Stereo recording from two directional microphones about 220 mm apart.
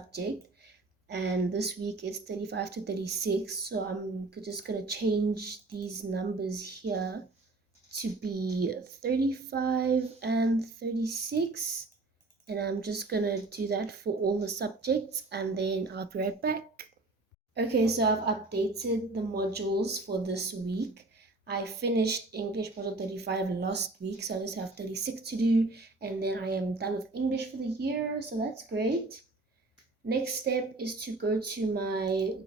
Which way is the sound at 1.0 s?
50° right (ahead or behind).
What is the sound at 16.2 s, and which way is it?
A woman's voice, 45° right (ahead or behind).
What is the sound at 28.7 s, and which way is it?
A woman's voice, 45° right (ahead or behind).